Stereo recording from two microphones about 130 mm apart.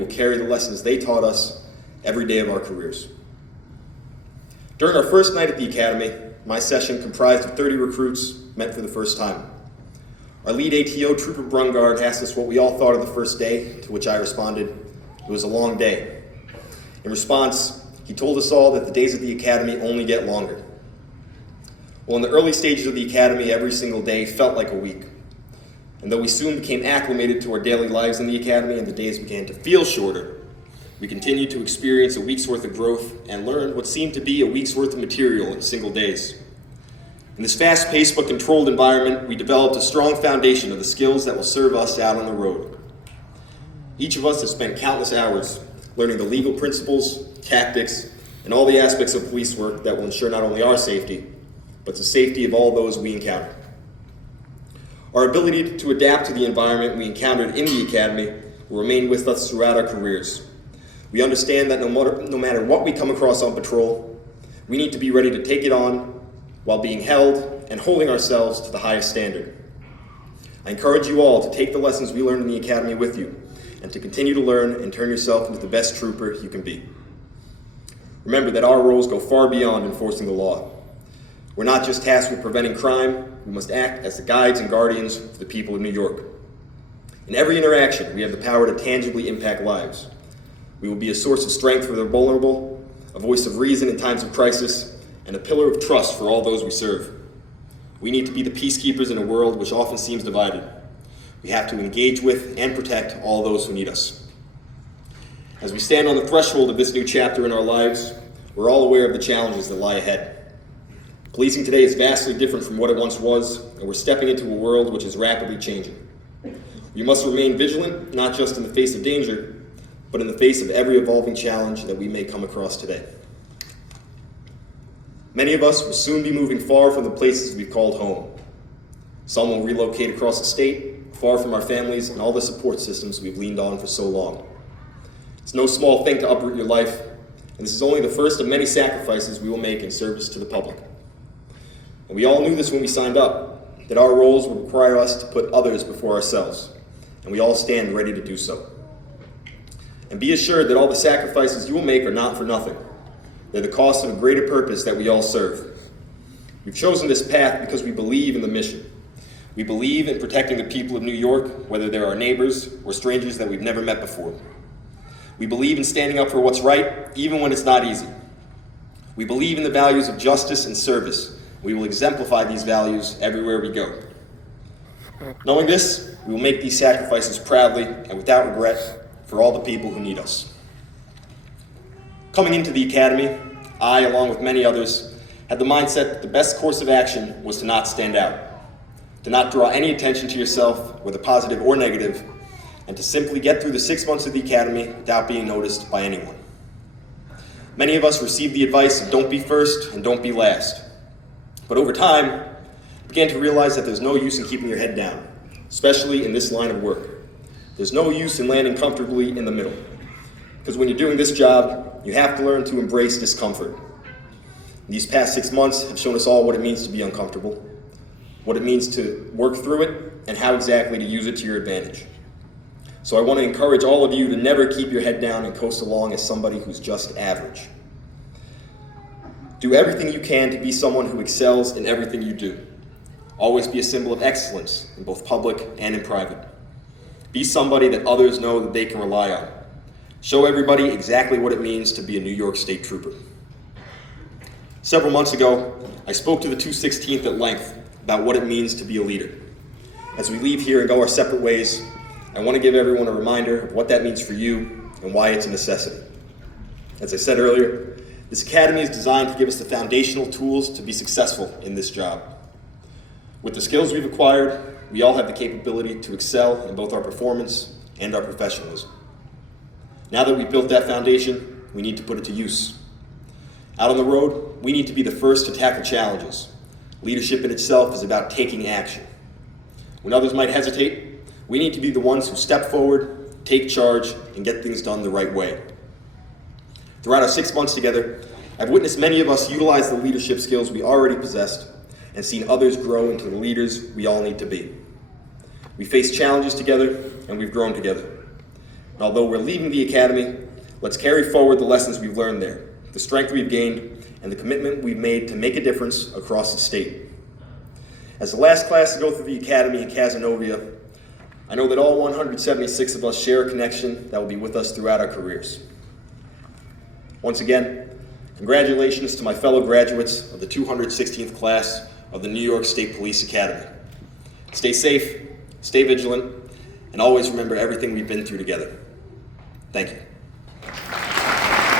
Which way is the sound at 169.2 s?
55° left (ahead or behind).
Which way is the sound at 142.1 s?
65° left (ahead or behind).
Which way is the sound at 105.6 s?
60° left (ahead or behind).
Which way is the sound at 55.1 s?
70° left (ahead or behind).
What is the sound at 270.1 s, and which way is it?
A man's voice, 65° left (ahead or behind).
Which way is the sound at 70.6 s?
75° left (ahead or behind).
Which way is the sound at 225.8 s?
70° left (ahead or behind).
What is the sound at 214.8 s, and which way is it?
A man's voice, 75° left (ahead or behind).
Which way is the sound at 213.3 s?
80° left.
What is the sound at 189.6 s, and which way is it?
A man's voice, 55° left (ahead or behind).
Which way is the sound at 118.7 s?
65° left (ahead or behind).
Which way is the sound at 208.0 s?
65° left (ahead or behind).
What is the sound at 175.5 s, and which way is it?
A man's voice, 60° left (ahead or behind).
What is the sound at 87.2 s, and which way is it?
A man's voice, 70° left (ahead or behind).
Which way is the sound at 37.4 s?
55° left (ahead or behind).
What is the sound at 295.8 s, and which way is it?
A man's voice, 60° left (ahead or behind).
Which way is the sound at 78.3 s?
70° left (ahead or behind).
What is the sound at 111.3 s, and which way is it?
A man's voice, 65° left (ahead or behind).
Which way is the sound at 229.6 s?
75° left (ahead or behind).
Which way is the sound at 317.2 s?
65° left (ahead or behind).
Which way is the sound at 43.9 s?
60° left (ahead or behind).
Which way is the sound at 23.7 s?
70° left (ahead or behind).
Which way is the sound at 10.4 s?
75° left (ahead or behind).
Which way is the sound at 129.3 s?
65° left (ahead or behind).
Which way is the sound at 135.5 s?
70° left (ahead or behind).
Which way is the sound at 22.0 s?
75° left (ahead or behind).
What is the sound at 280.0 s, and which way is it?
A man's voice, 60° left (ahead or behind).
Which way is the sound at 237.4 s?
55° left (ahead or behind).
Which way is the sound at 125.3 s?
65° left (ahead or behind).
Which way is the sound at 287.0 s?
60° left (ahead or behind).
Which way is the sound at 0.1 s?
70° left (ahead or behind).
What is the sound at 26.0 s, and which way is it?
A man's voice, 70° left (ahead or behind).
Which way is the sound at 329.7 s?
55° left (ahead or behind).